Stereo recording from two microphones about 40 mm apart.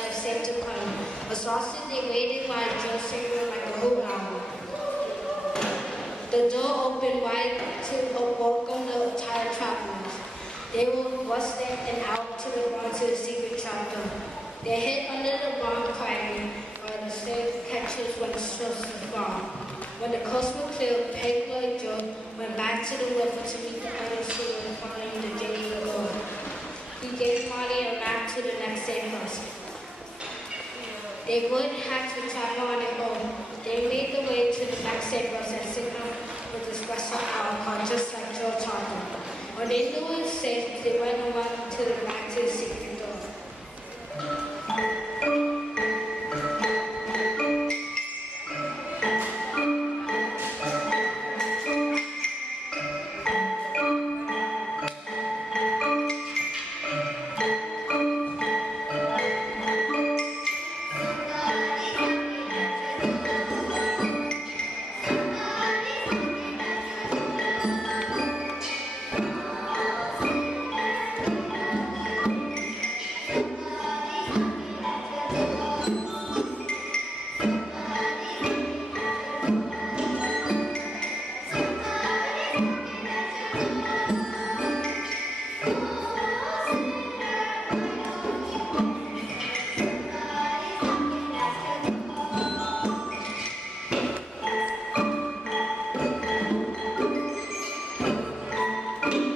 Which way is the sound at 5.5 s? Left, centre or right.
Centre.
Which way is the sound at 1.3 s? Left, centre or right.
Left.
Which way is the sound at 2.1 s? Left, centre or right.
Centre.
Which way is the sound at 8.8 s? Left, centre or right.
Centre.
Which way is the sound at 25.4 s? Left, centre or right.
Centre.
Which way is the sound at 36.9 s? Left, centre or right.
Left.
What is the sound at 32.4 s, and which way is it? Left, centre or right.
A woman's voice, centre.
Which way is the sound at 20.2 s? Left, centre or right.
Centre.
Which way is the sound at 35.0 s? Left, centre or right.
Left.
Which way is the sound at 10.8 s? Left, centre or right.
Centre.